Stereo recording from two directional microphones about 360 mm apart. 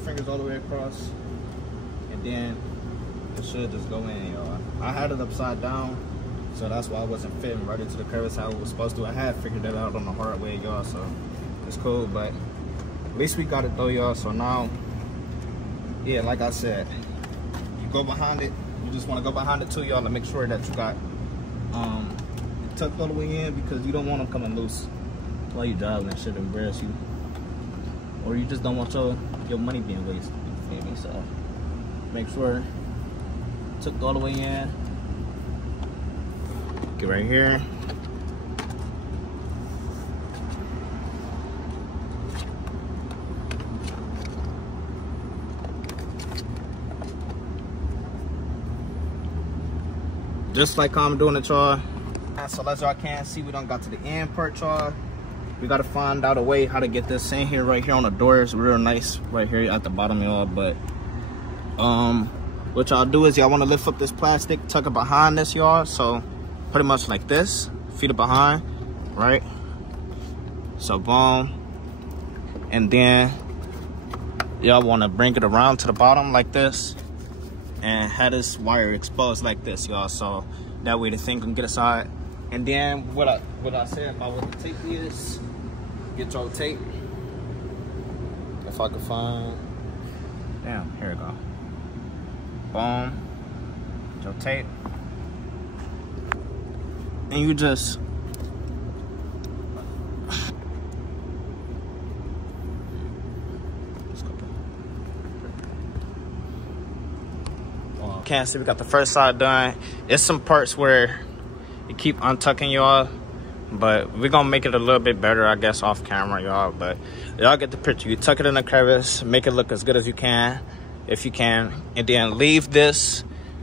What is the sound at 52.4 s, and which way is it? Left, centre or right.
Speech, centre.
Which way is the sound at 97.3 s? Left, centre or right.
Centre.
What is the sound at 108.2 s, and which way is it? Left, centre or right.
Speech, centre.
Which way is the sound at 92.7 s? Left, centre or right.
Centre.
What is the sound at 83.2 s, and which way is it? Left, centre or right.
A man's voice, right.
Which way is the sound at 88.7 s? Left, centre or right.
Centre.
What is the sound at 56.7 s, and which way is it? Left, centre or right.
Speech, centre.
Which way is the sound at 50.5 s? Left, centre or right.
Centre.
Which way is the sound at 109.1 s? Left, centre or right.
Centre.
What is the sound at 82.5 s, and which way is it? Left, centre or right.
Speech, centre.